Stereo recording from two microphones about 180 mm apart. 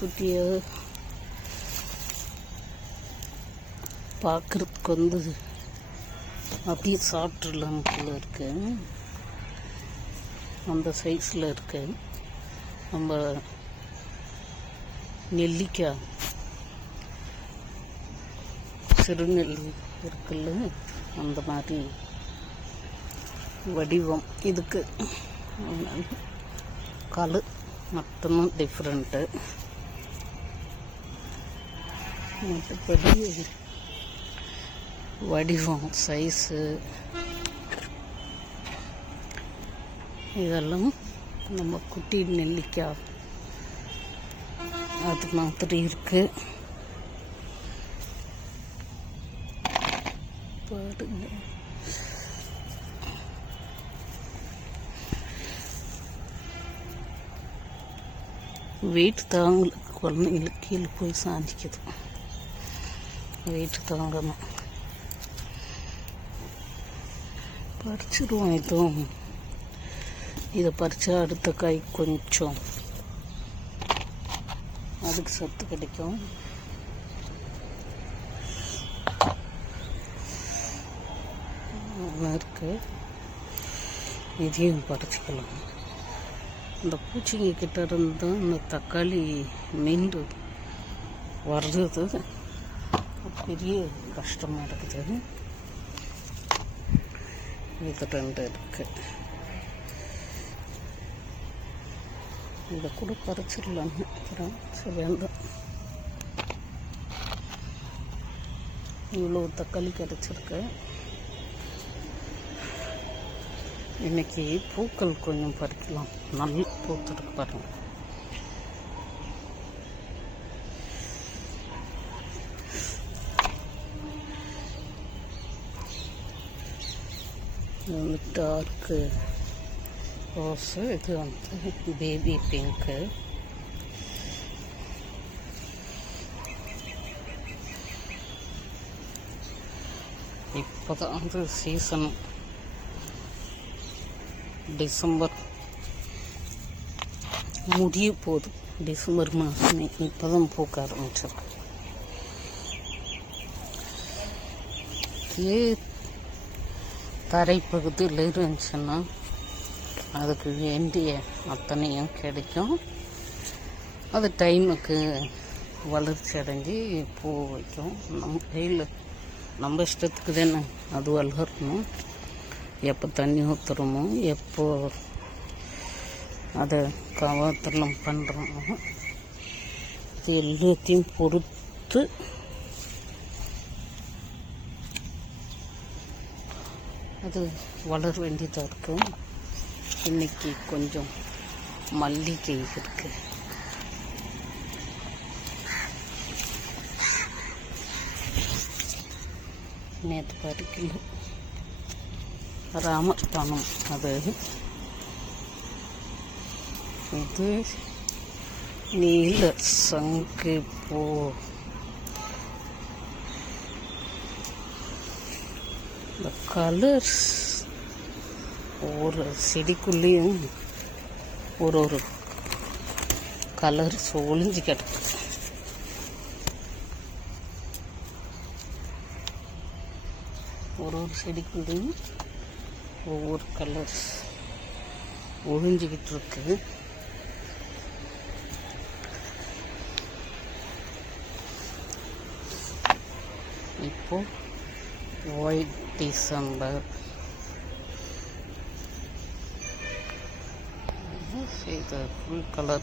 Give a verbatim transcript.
குட்டிய பார்க்குறதுக்கு வந்து அப்படியே சாப்பிட்றலாம் போல இருக்கு. அந்த சைஸில் இருக்கு. நம்ம நெல்லிக்காய் சிறுநெல்லி இருக்குல்ல, அந்த மாதிரி வடிவம் இதுக்கு. கலர் மட்டும்தான் டிஃப்ரெண்ட்டு. மற்றபடி வடிவம், சைஸு இதெல்லாம் நம்ம குட்டி நெல்லிக்காய் அது மாதிரி இருக்கு. பாருங்க, வெயிட் தாங்கல, குழந்தைங்களுக்கு கீழே போய் சாஞ்சிக்குது. வெயிட் தாங்கணும், பறிச்சிடுவோம். இதுவும் இதை பறிச்சா அடுத்த காய் கொஞ்சம் அதுக்கு சத்து கிடைக்கும். இருக்கு, இதையும் பறிச்சிக்கலாம். இந்த பூச்சிங்க கிட்ட இருந்து இந்த தக்காளி மீண்டு வர்றது பெரிய கஷ்டமாக இருக்குது. இது ரெண்டு இருக்கு, இதை கூட பறிச்சிடலான்னு அப்புறம் சரி வேண்டாம். இவ்வளோ தக்காளி கிடச்சிருக்கு. இன்னைக்கு பூக்கள் கொஞ்சம் பறிக்கலாம், நல்ல பூத்துருக்கு பாருங்க. டார்க்கு ரோஸு, இது வந்து பேபி பிங்க்கு. இப்போ தான் வந்து சீசன், டிசம்பர் முடிய போகுது. டிசம்பர் மாதமே இப்போ தான் பூக்க ஆரம்பிச்சிருக்கு. தரைப்பகுதியில் இருந்துச்சுன்னா அதுக்கு வேண்டிய அத்தனையும் கிடைக்கும். அது டைமுக்கு வளர்ச்சி அடைஞ்சி பூ வைக்கும். நம்ம கையில் நம்ம இஷ்டத்துக்கு தானே அது வளரணும். எப்போ தண்ணி ஊற்றுறோமோ, எப்போ அதை கவாத்தெல்லாம் பண்ணுறோமோ, இது எல்லாத்தையும் பொறுத்து அது வளர வேண்டியதாக இருக்கும். இன்னைக்கு கொஞ்சம் மல்லிகை இருக்கு. நேற்று பறிக்கல. ராமர் பணம் அது. இது நீல சங்கு பூ. இந்த கலர்ஸ் ஒரு செடிக்குள்ளேயும் ஒரு ஒரு கலர்ஸ் ஒளிஞ்சு கிடக்கு. ஒரு ஒரு செடிக்குள்ளேயும் ஒவ்வொரு கலர்ஸ் ஒளிஞ்சிக்கிட்டு இருக்கு. இப்போ ஒயிட் டிசம்பர் இது ஃபுல் கலர்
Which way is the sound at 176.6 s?
15° left (ahead or behind).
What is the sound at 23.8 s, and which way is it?
Speech, 10° right (ahead or behind).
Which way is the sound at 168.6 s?
10° left (ahead or behind).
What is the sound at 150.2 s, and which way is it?
Speech, 20° left (ahead or behind).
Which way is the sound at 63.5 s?
Centre (ahead or behind).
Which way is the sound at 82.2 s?
Centre (ahead or behind).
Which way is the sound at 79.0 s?
Centre (ahead or behind).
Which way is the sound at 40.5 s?
5° left (ahead or behind).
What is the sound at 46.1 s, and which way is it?
Speech, 15° left (ahead or behind).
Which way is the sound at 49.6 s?
5° left (ahead or behind).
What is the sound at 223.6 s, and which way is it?
Speech, centre (ahead or behind).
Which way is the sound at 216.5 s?
Centre (ahead or behind).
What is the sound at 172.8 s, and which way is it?
Speech, centre (ahead or behind).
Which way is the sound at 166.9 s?
Centre (ahead or behind).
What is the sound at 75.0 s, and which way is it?
Speech, 15° left (ahead or behind).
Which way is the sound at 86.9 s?
10° right (ahead or behind).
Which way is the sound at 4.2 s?
5° right (ahead or behind).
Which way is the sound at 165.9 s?
15° left (ahead or behind).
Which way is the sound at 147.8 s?
Centre (ahead or behind).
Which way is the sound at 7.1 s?
Centre (ahead or behind).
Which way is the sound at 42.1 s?
20° left (ahead or behind).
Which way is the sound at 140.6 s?
Centre (ahead or behind).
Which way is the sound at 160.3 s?
10° left (ahead or behind).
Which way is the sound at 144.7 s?
10° left (ahead or behind).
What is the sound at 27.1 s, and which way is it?
Speech, 5° right (ahead or behind).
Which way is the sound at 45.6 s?
10° left (ahead or behind).